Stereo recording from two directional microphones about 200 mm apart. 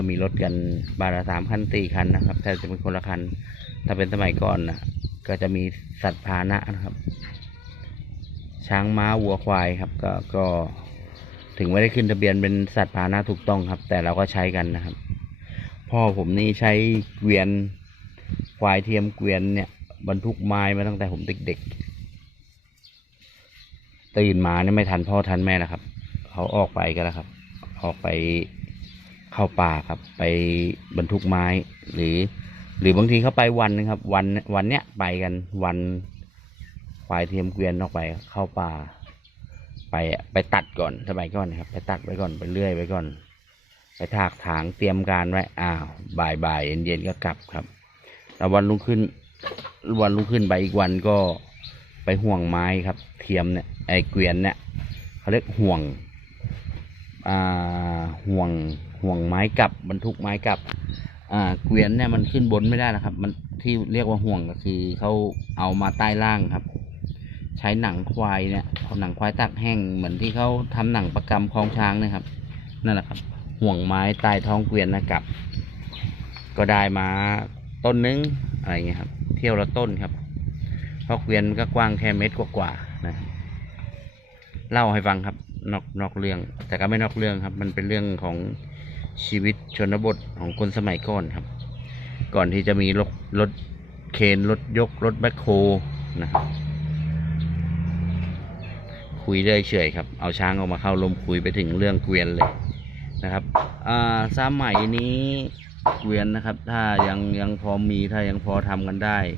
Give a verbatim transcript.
มีรถกันบ้านละสามคันสี่คันนะครับถ้าจะเป็นคนละคันถ้าเป็นสมัยก่อนนะก็จะมีสัตว์พาหนะนะครับช้างม้าวัวควายครับก็ก็ถึงไม่ได้ขึ้นทะเบียนเป็นสัตว์พาหนะถูกต้องครับแต่เราก็ใช้กันนะครับพ่อผมนี่ใช้เกวียนควายเทียมเกวียนเนี่ยบรรทุกไม้มาตั้งแต่ผมเด็กๆตื่นมาเนี่ยไม่ทันพ่อทันแม่แล้วครับเขาออกไปกันแล้วครับออกไปเข้าป่าครับไปบรรทุกไม้หรือหรือบางทีเขาไปวันนึงครับวันวันเนี้ยไปกันวันควายเทียมเกวียนออกไปเข้าป่าไปไปตัดก่อนสมัยก่อนนะครับไปตัดไว้ก่อนไปเลื่อยไว้ก่อนไปถากถางเตรียมการไว้อ้าวบ่ายบ่ายเย็นเย็นก็กลับครับแต่วันรุ่งขึ้นวันรุ่งขึ้นไปอีกวันก็ไปห่วงไม้ครับเทียมเนี่ยไอเกวียนเนี่ยเขาเรียกห่วงอ่าห่วงห่วงไม้กลับบรรทุกไม้กลับอ่าเกวียนเนี่ยมันขึ้นบนไม่ได้นะครับมันที่เรียกว่าห่วงก็คือเขาเอามาใต้ล่างครับใช้หนังควายเนี่ยเอาหนังควายตากแห้งเหมือนที่เขาทำหนังประกำคล้องช้างนะครับนั่นแหละครับห่วงไม้ใต้ท้องเกวียนนะครับก็ได้มาต้นนึงอะไรเงี้ยครับเที่ยวละต้นครับเพราะเกวียนก็กว้างแค่เมตรกว่าๆนะเล่าให้ฟังครับนอกนอกเรื่องแต่ก็ไม่นอกเรื่องครับมันเป็นเรื่องของชีวิตชนบทของคนสมัยก่อนครับก่อนที่จะมีรถรถเคนรถยกรถแบคโฮนะครับคุยได้เฉยครับเอาช้างออกมาเข้าลมคุยไปถึงเรื่องเกวียนเลยนะครับอ่าสมัยนี้เกวียนนะครับถ้ายังยังพอมีถ้ายังพอทำกันได้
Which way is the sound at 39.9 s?
5° left (ahead or behind).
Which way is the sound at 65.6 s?
20° left (ahead or behind).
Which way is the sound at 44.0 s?
15° left (ahead or behind).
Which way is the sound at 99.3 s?
5° left (ahead or behind).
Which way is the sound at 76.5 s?
10° left (ahead or behind).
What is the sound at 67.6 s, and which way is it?
Speech, 15° left (ahead or behind).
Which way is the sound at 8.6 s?
15° left (ahead or behind).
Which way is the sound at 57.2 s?
15° left (ahead or behind).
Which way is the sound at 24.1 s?
10° left (ahead or behind).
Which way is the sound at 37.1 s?
5° left (ahead or behind).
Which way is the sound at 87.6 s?
10° left (ahead or behind).